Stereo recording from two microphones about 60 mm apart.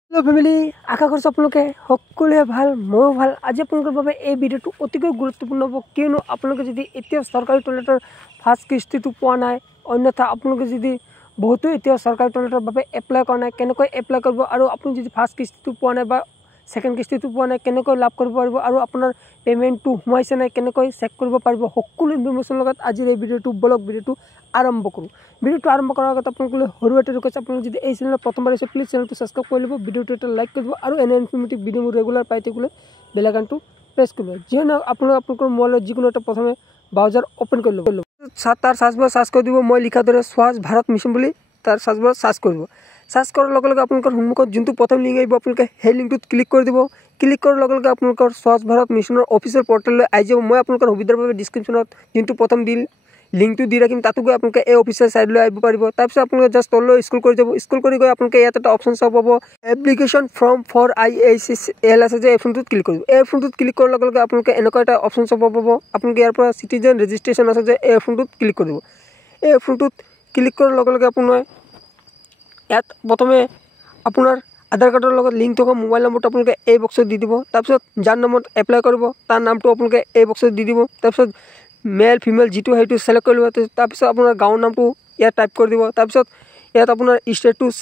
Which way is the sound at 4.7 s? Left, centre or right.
Centre.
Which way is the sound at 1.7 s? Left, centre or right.
Left.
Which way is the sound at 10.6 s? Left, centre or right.
Left.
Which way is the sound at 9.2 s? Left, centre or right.
Left.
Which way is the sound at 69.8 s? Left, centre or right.
Left.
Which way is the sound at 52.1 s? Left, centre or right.
Left.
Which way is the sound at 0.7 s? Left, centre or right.
Left.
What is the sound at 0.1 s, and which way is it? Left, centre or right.
Speech, left.